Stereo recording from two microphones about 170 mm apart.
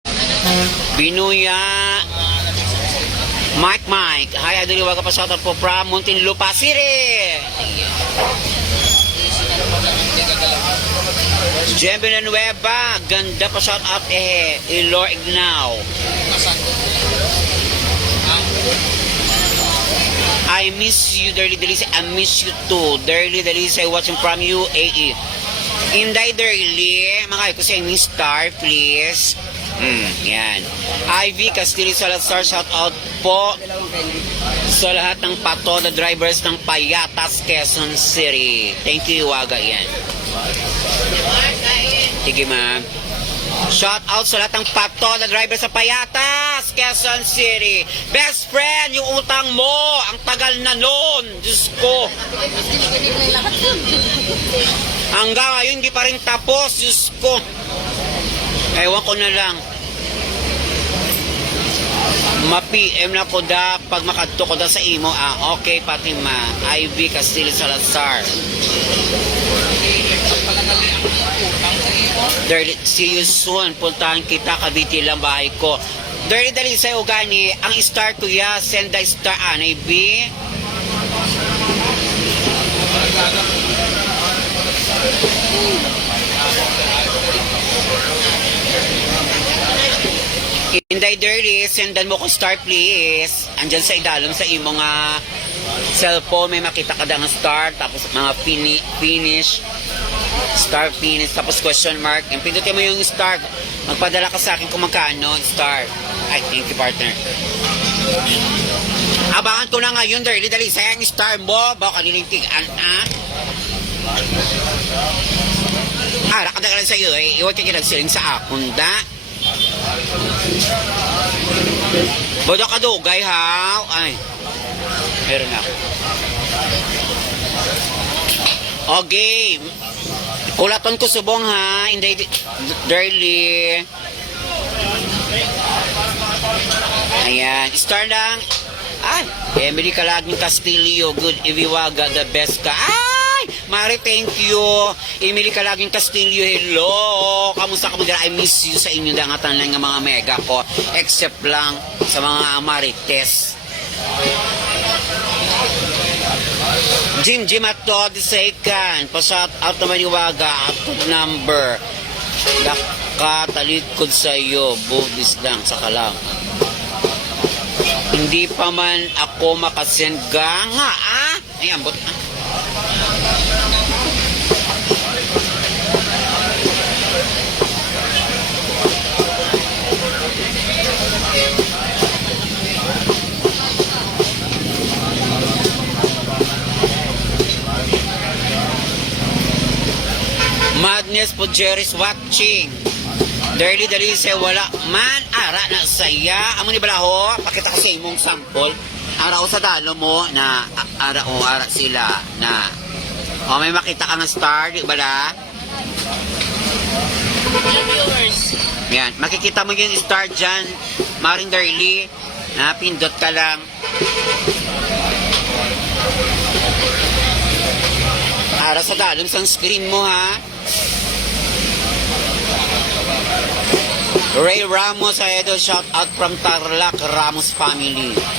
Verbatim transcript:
Binuya Mike Mike. Hi, Idol Liwaga pa shoutout po from Muntinlupa City. Jem Villanueva, ganda pa shoutout eh. Ilor Ignaw. I miss you, Darly Dalisay. I miss you too. Darly Dalisay, watching from U A E. Inday Darly, mga ko sa inyong star, please. Hmm, yan. Ivy Castillo Salazar, shout out po sa lahat ng patoda drivers ng Payatas, Quezon City. Thank you, Waga, yan. Sige, ma'am. Shout out sa lahat ng patoda drivers sa Payatas, Quezon City. Best friend, yung utang mo, ang tagal na nun. Diyos ko. Hanggang ngayon, hindi pa rin tapos. Diyos ko. Ewan ko na lang. Ma-P M na ko da pag makadto ko da sa imo. Ah, okay, Fatima. Ivy Castillo Salazar. Darly, see you soon. Puntahan kita, Cavite lang bahay ko. Darly Dalisay Ugani, ang star kuya, send the star, Anay B. Inday Darly, sendan mo ko star please. Andyan sa idalom sa imo nga cellphone, may makita ka ng star, tapos mga fini finish, star finish, tapos question mark. And pindutin mo yung star. Magpadala ka sa akin kung magkano star. Ay, thank you, partner. Abangan ko na ngayon, Darly Dalisay, ang star mo. Baka nilingtigan, ah? Ah, nakadagalan sa iyo, eh. Iwag ka kinagsiling sa akong, da? Bodo ka dugay, ha? Ay. Meron na. Okay. Kulaton ko subong, ha? Inday, Darly. Ayan. Star lang. Ay. Emily Calagning Castillo. Good Iwiwaga. The best ka. Ay! Mari, thank you. Emily Calagning Castillo. Hello. Kamusta ka mo dyan? I miss you sa inyo dangatan lang ng mga mega ko. Except lang sa mga Marites. Jim Jim at to the second. Pasat out naman Iwaga. At number. Nakatalikod sa iyo. Budis lang. Saka lang. Hindi pa man ako makasend ganga, ah? Ay, ambot, ah? Madness po Jerry's watching. Darly Dalisay wala man ara na saya. Amo ni balaho, pakita ko sa imong sample. Ara o sa dalo mo na ara o ara sila na o may makita ka ng star, di bala? Viewers. Yan, makikita mo yung star dyan. Maring Darly, na pindot ka lang. Ara sa dalo sa screen mo, ha? Ray Ramos, Edo, shout out from Tarlac Ramos family.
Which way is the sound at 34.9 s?
Centre (ahead or behind).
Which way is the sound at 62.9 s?
5° left (ahead or behind).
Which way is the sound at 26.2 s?
Centre (ahead or behind).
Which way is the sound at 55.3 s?
10° left (ahead or behind).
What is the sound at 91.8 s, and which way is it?
Speech, 5° left (ahead or behind).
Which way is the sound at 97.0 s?
Centre (ahead or behind).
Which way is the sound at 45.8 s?
5° left (ahead or behind).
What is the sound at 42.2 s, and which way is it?
Speech, 5° left (ahead or behind).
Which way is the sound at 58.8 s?
5° left (ahead or behind).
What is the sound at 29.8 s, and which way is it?
Speech, centre (ahead or behind).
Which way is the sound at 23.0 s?
Centre (ahead or behind).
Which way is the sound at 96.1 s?
10° left (ahead or behind).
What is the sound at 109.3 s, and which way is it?
Speech, 10° left (ahead or behind).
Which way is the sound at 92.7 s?
50° right (ahead or behind).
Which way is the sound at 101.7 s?
5° left (ahead or behind).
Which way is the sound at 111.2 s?
35° left (ahead or behind).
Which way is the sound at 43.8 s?
5° left (ahead or behind).